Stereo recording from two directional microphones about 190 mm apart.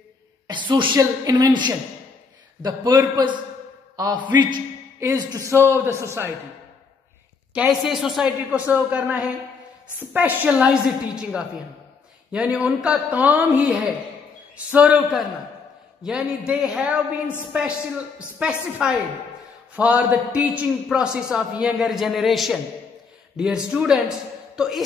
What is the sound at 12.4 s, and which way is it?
A woman's voice, 5° right (ahead or behind).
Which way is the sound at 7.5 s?
5° right (ahead or behind).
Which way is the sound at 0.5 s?
25° right (ahead or behind).